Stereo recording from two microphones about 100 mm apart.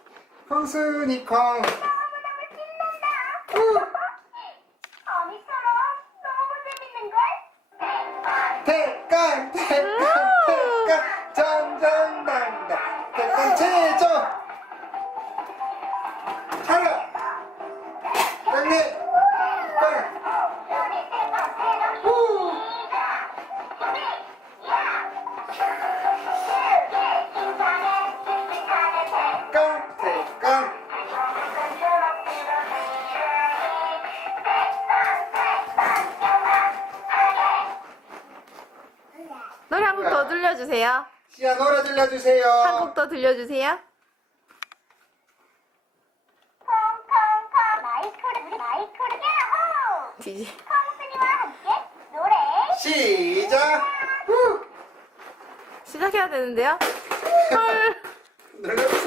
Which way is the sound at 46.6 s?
5° right (ahead or behind).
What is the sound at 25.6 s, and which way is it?
Music, 5° right (ahead or behind).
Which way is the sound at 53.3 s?
25° right (ahead or behind).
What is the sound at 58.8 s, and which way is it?
Speech, 15° right (ahead or behind).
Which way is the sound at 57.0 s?
15° right (ahead or behind).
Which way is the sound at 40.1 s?
Centre (ahead or behind).